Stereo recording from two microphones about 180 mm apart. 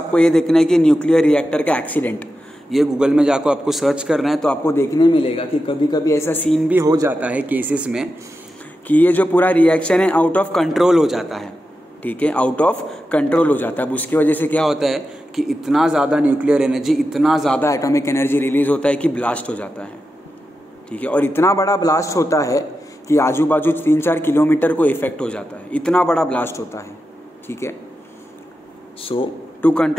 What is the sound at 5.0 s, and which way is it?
A woman's voice, 30° left (ahead or behind).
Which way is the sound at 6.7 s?
15° right (ahead or behind).